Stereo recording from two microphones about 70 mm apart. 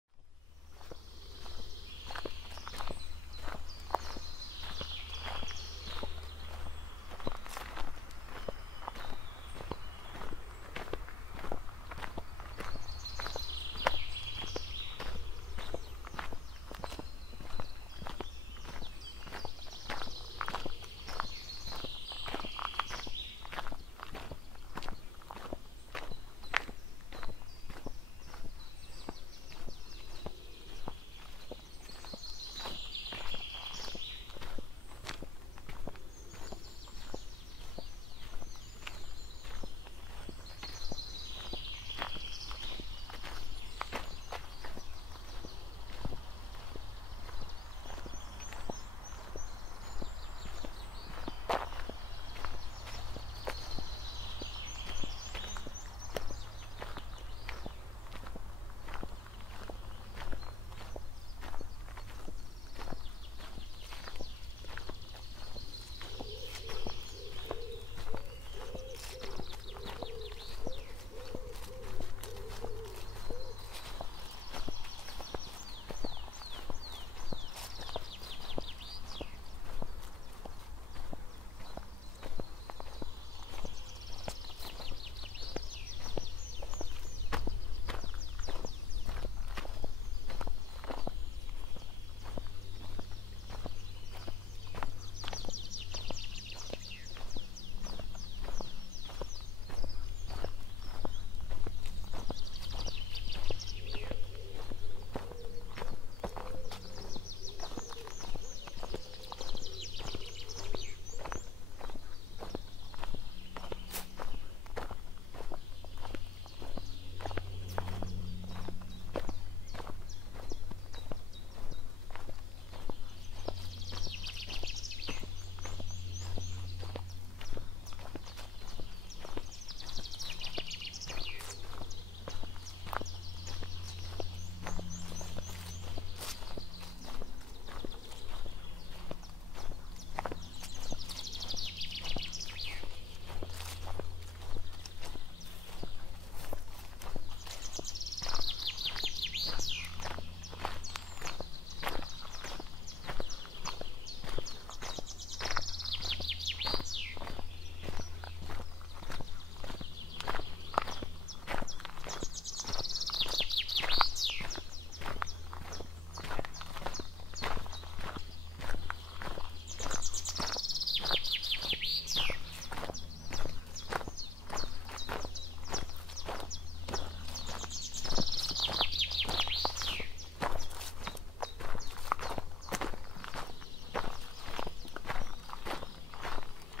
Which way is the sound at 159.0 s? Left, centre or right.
Centre.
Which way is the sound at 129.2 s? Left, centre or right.
Centre.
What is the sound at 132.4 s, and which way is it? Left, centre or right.
Walk, centre.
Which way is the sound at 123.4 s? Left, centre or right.
Centre.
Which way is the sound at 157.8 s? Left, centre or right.
Centre.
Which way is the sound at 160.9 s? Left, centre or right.
Centre.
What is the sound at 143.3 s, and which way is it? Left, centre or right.
Walk, centre.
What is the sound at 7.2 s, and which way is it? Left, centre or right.
Walk, centre.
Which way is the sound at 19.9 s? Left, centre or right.
Centre.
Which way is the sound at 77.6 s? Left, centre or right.
Centre.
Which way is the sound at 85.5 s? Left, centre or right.
Centre.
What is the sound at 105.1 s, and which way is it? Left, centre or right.
Walk, centre.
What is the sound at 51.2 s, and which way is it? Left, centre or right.
Walk, centre.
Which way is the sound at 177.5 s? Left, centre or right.
Centre.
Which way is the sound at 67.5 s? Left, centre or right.
Centre.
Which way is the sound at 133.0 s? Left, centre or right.
Centre.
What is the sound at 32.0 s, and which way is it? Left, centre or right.
Walk, centre.